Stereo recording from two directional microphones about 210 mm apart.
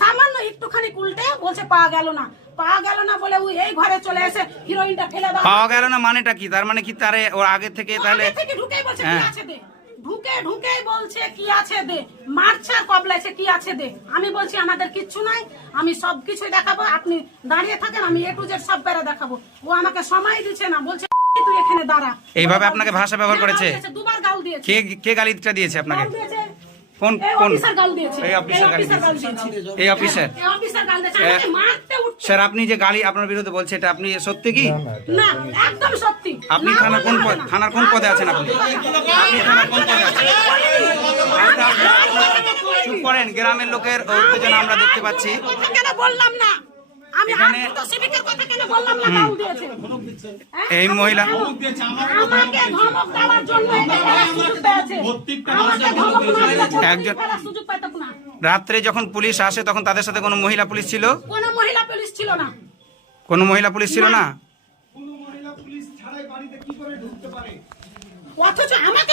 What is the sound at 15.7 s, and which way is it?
A woman's voice, 15° left (ahead or behind).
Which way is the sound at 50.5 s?
10° left (ahead or behind).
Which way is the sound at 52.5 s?
20° left (ahead or behind).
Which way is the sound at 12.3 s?
10° left (ahead or behind).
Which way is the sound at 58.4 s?
10° left (ahead or behind).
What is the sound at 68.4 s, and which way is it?
A woman's voice, 35° left (ahead or behind).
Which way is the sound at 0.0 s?
15° left (ahead or behind).